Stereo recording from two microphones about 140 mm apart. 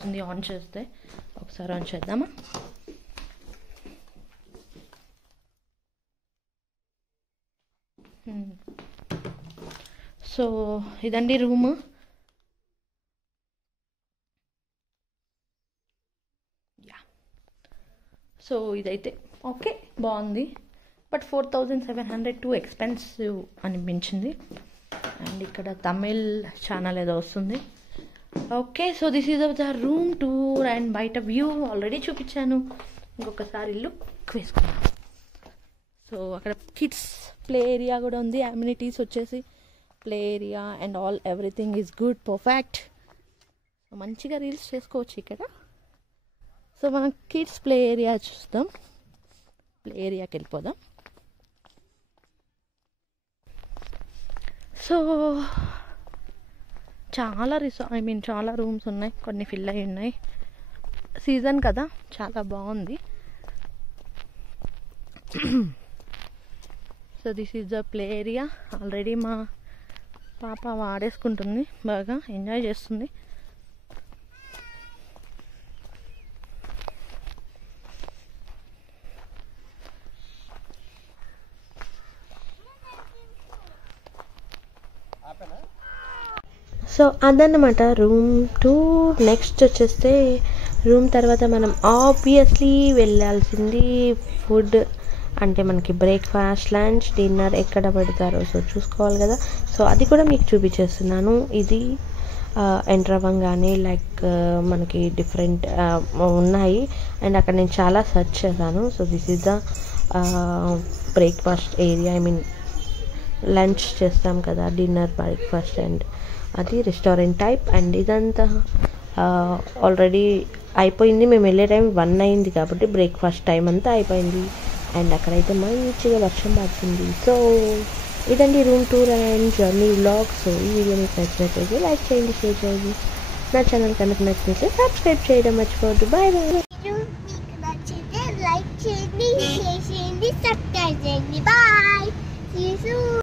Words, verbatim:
వస్తుంది ఆన్ చేస్తే. ఒకసారి ఆన్ చేద్దామా? సో ఇదండి రూమ్. యా సో ఇదైతే ఓకే బాగుంది. But four thousand seven hundred too expensive అనిపించింది. అండ్ ఇక్కడ తమిళ్ ఛానల్ ఏదో వస్తుంది. Okay so this is the room tour. And బయట వ్యూ ఆల్రెడీ చూపించాను. ఇంకొకసారి లుక్ వేసుకున్నాను. సో అక్కడ కిడ్స్ ప్లే ఏరియా కూడా ఉంది. అమ్యూనిటీస్ వచ్చేసి play area and all everything is good, perfect. So మంచిగా రీల్స్ చేసుకోవచ్చు ఇక్కడ. సో మనం కిడ్స్ ప్లే ఏరియా చూస్తాం. ప్లే ఏరియాకి వెళ్ళిపోదాం. సో చాలా రిసా ఐ మీన్ చాలా రూమ్స్ ఉన్నాయి, కొన్ని ఫిల్ అయి ఉన్నాయి. సీజన్ కదా, చాలా బాగుంది. So this is the play area. Already మా పాప ఆడేసుకుంటుంది, బాగా ఎంజాయ్ చేస్తుంది. సో అదన్నమాట రూమ్ టూర్. నెక్స్ట్ వచ్చేస్తే రూమ్ తర్వాత మనం ఆబ్వియస్లీ వెళ్ళాల్సింది ఫుడ్. అంటే మనకి బ్రేక్ఫాస్ట్, లంచ్, డిన్నర్ ఎక్కడ పెడతారో సో చూసుకోవాలి కదా. సో అది కూడా మీకు చూపించేస్తున్నాను. ఇది ఎంటర్ అవ్వగానే లైక్ మనకి డిఫరెంట్ ఉన్నాయి. అండ్ అక్కడ నేను చాలా సెర్చ్ చేశాను. So this is the breakfast area. I mean lunch చేస్తాం కదా, డిన్నర్, బ్రేక్ఫాస్ట్ అండ్ అది రెస్టారెంట్ టైప్. అండ్ ఇదంతా ఆల్రెడీ అయిపోయింది. మేము వెళ్ళే టైం వన్ అయింది కాబట్టి బ్రేక్ఫాస్ట్ టైం అంతా అయిపోయింది. అండ్ అక్కడైతే మంచిగా వర్షం పడుతుంది. సో ఇదండి room tour and journey vlog. So ఈ వీడియో మీకు నచ్చినట్లయితే లైక్ చేయండి, షేర్ చేయండి. నా ఛానల్ కనుక నచ్చినట్లయితే సబ్స్క్రైబ్ చేయడం మర్చిపోవద్దు. Bye bye.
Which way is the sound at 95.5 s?
5° left (ahead or behind).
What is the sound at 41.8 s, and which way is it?
Speech, 65° right (ahead or behind).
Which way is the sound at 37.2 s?
40° right (ahead or behind).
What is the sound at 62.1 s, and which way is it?
A woman's voice, 5° right (ahead or behind).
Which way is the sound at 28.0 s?
25° left (ahead or behind).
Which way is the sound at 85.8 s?
80° right.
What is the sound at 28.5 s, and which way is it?
A woman's voice, 5° left (ahead or behind).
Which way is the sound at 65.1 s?
15° left (ahead or behind).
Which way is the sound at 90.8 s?
5° left (ahead or behind).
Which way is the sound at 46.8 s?
35° right (ahead or behind).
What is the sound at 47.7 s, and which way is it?
Speech, 40° right (ahead or behind).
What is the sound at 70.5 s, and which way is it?
Speech, 25° left (ahead or behind).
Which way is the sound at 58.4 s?
20° left (ahead or behind).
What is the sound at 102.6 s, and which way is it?
Speech, 5° left (ahead or behind).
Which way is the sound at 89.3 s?
20° left (ahead or behind).